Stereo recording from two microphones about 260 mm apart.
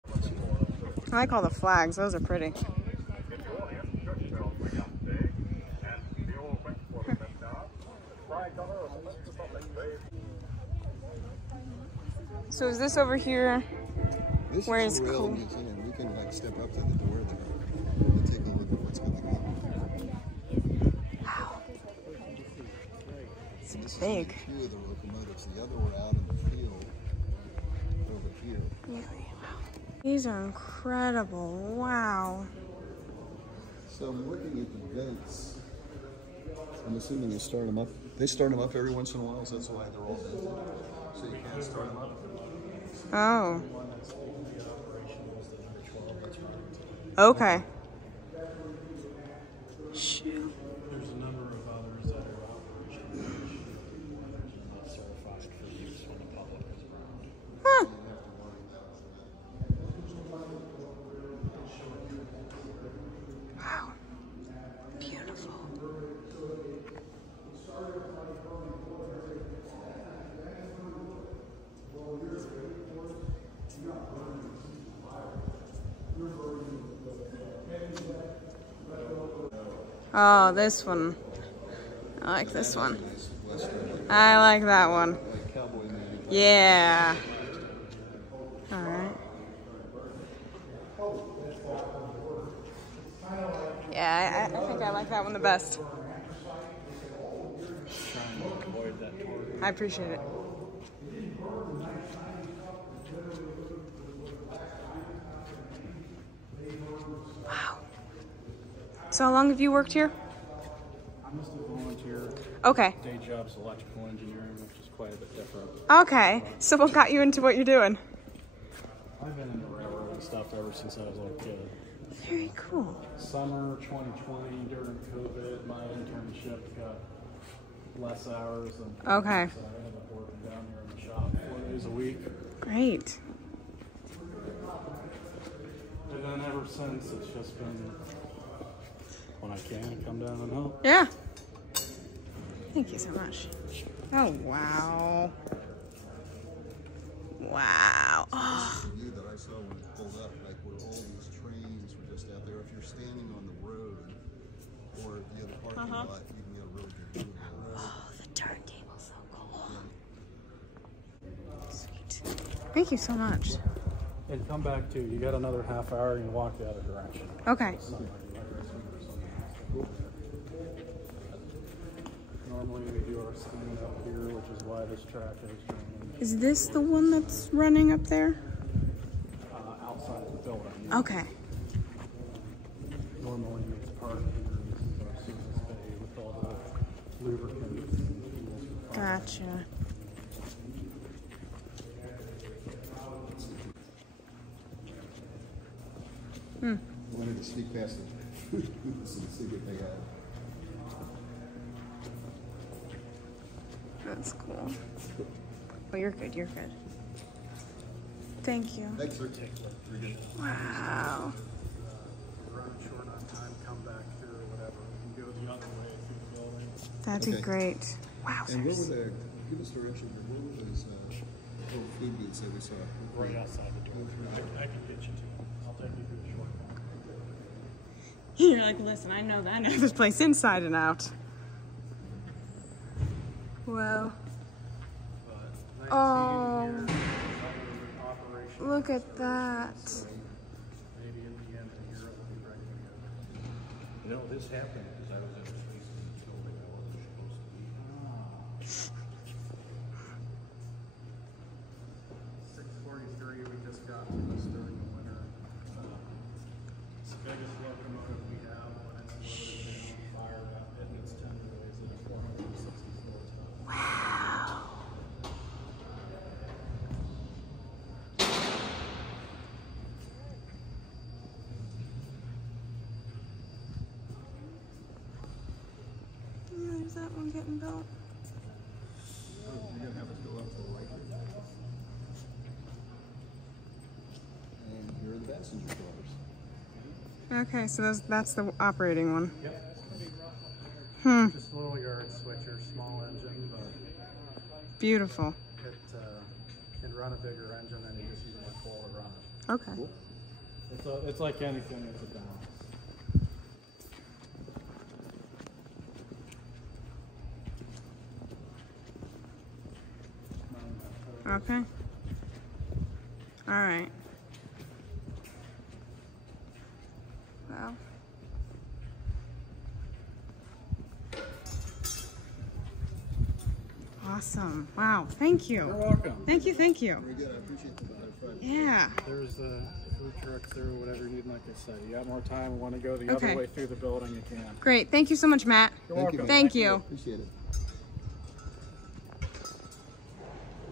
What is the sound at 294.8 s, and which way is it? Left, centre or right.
A woman's voice, centre.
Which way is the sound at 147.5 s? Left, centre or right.
Left.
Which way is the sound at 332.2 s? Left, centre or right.
Centre.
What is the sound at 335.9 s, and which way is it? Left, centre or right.
Speech, centre.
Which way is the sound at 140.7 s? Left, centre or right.
Centre.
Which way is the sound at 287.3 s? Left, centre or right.
Centre.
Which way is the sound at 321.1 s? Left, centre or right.
Centre.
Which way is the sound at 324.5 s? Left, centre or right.
Centre.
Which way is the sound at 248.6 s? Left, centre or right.
Left.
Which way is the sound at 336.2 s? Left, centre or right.
Centre.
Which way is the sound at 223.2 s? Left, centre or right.
Left.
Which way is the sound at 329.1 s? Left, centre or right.
Left.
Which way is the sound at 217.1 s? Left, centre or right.
Centre.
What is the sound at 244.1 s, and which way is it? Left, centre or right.
A man's voice, left.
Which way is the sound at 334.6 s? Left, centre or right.
Centre.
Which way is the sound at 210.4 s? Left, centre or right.
Centre.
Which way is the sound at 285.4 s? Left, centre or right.
Centre.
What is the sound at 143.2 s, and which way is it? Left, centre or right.
Speech, left.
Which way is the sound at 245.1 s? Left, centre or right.
Left.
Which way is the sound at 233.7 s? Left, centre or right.
Centre.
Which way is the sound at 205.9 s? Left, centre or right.
Centre.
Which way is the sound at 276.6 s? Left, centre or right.
Centre.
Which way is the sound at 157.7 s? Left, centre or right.
Left.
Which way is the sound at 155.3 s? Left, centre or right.
Left.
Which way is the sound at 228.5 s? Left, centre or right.
Left.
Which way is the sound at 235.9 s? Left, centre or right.
Centre.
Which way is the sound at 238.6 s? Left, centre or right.
Centre.